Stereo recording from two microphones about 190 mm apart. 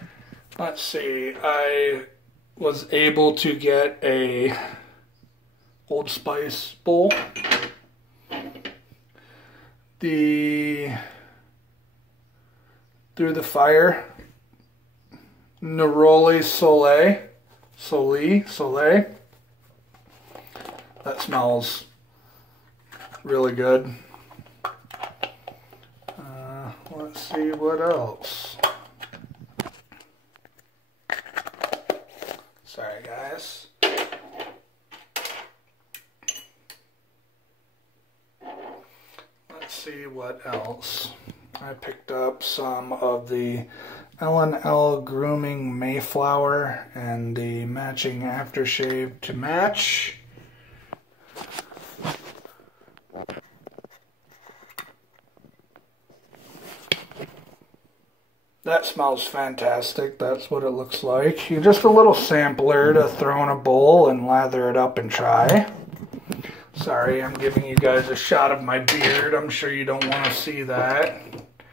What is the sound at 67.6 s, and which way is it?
Speech, 5° right (ahead or behind).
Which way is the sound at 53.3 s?
5° right (ahead or behind).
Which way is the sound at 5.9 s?
Centre (ahead or behind).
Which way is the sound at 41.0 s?
15° left (ahead or behind).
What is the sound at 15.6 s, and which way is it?
Speech, 10° left (ahead or behind).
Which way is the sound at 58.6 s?
10° right (ahead or behind).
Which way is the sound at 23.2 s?
Centre (ahead or behind).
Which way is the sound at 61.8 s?
10° left (ahead or behind).